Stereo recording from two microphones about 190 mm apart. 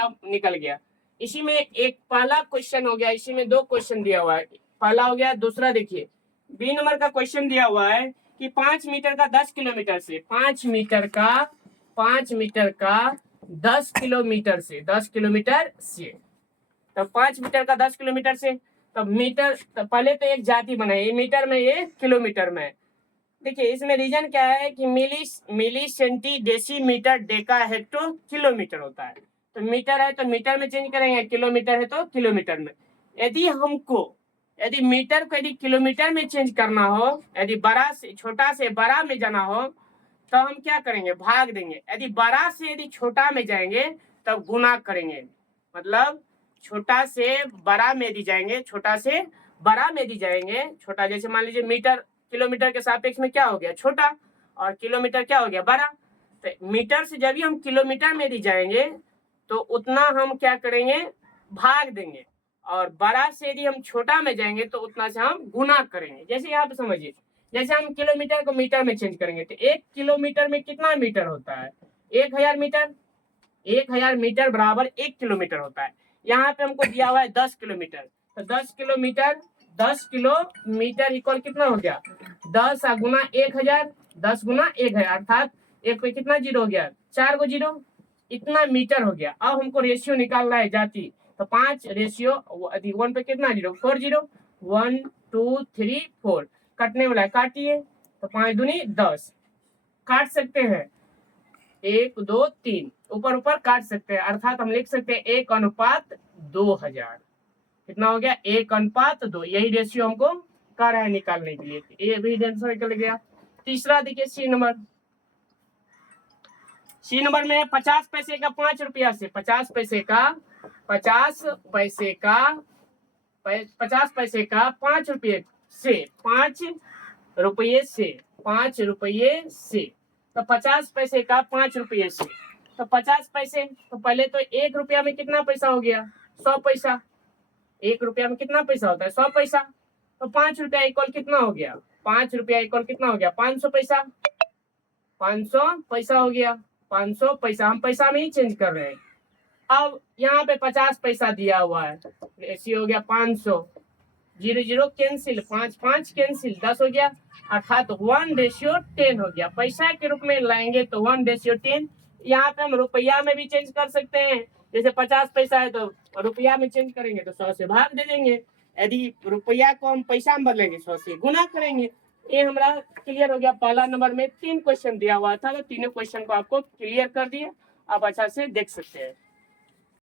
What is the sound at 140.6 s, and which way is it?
Speech, 20° right (ahead or behind).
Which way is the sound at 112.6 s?
15° right (ahead or behind).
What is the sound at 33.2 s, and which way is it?
Speech, 5° left (ahead or behind).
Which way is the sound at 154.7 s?
15° right (ahead or behind).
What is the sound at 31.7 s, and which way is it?
Speech, 15° right (ahead or behind).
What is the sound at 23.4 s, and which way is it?
A woman's voice, 5° left (ahead or behind).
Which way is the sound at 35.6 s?
10° left (ahead or behind).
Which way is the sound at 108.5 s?
10° right (ahead or behind).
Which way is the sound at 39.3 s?
15° left (ahead or behind).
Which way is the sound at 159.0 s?
10° right (ahead or behind).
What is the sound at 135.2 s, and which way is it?
A woman's voice, 15° right (ahead or behind).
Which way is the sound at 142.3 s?
15° right (ahead or behind).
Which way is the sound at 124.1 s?
15° right (ahead or behind).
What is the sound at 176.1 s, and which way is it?
Speech, 15° right (ahead or behind).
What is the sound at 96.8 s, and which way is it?
Speech, 15° right (ahead or behind).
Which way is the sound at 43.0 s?
10° left (ahead or behind).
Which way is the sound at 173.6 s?
5° left (ahead or behind).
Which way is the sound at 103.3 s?
10° right (ahead or behind).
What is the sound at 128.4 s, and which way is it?
A woman's voice, 25° right (ahead or behind).